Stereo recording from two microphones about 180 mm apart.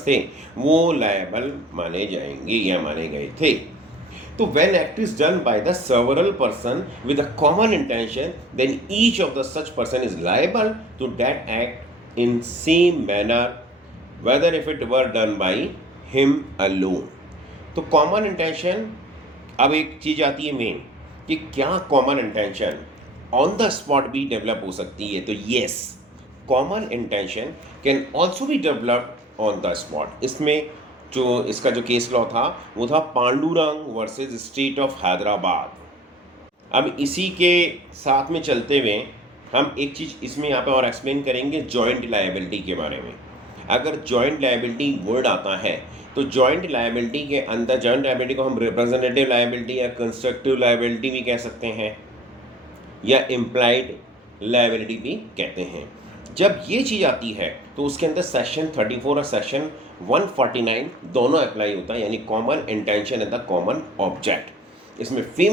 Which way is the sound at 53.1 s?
30° right (ahead or behind).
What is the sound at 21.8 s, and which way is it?
Speech, 35° right (ahead or behind).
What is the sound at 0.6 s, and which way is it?
Speech, 35° right (ahead or behind).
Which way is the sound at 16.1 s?
25° right (ahead or behind).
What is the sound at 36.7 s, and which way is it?
Speech, 35° right (ahead or behind).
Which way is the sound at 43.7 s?
35° right (ahead or behind).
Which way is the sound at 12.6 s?
40° right (ahead or behind).